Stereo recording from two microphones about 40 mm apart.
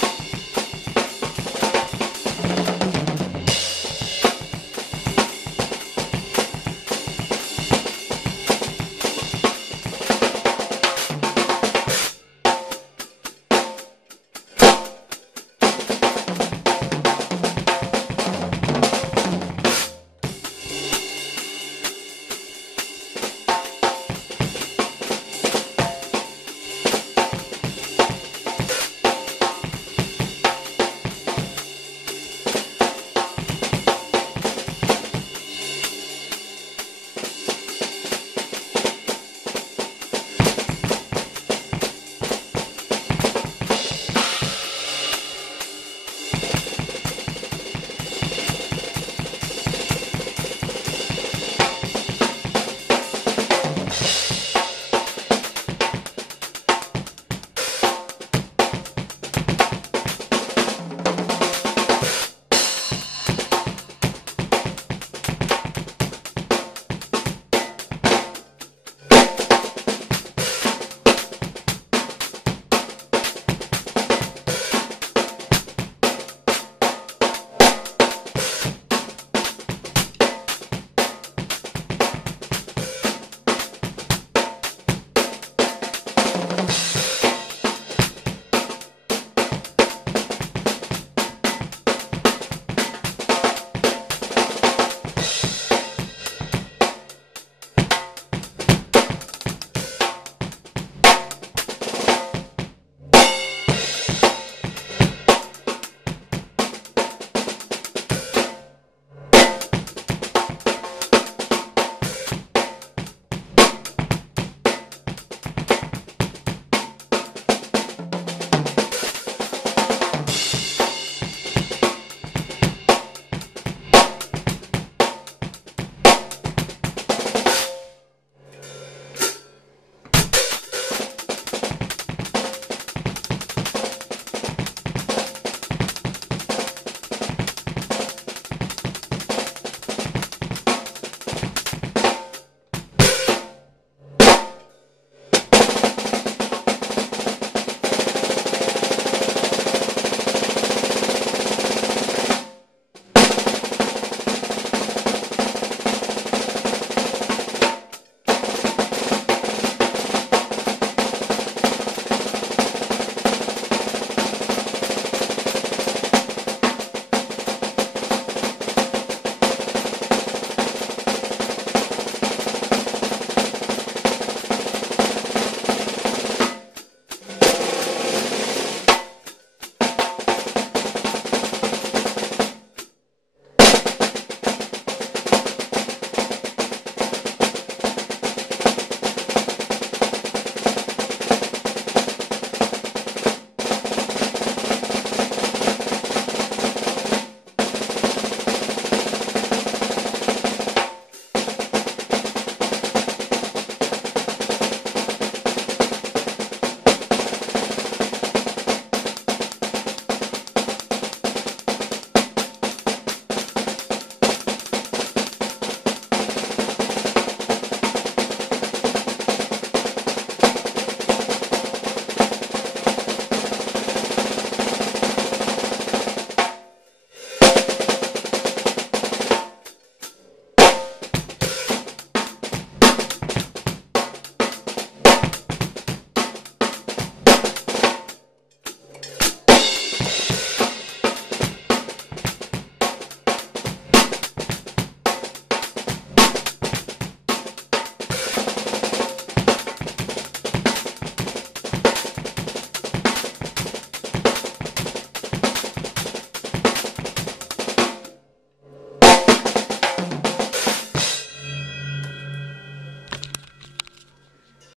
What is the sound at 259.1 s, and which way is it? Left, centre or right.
Drum, centre.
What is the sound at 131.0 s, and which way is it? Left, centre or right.
Drum, centre.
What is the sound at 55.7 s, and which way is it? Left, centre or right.
Music, centre.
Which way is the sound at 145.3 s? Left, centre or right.
Centre.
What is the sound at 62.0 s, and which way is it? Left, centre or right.
Drum kit, left.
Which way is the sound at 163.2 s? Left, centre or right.
Centre.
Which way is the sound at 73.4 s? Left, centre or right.
Centre.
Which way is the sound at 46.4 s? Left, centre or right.
Centre.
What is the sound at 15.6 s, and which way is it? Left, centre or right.
Drum, centre.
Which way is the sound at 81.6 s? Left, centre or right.
Centre.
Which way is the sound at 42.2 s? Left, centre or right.
Centre.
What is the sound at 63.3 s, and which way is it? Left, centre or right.
Drum kit, centre.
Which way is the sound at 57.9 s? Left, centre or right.
Centre.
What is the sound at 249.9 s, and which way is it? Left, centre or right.
Music, centre.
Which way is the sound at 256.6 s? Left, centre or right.
Centre.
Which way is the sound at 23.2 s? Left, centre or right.
Centre.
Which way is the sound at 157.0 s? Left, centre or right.
Centre.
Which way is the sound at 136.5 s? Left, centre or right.
Centre.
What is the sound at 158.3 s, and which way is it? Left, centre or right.
Drum, centre.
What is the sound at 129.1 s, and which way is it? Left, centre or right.
Cymbal, left.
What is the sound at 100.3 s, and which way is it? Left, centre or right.
Drum, centre.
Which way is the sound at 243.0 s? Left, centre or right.
Centre.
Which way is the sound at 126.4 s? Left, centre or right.
Centre.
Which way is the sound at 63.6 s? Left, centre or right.
Centre.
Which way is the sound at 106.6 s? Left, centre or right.
Centre.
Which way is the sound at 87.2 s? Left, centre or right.
Centre.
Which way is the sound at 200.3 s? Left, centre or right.
Centre.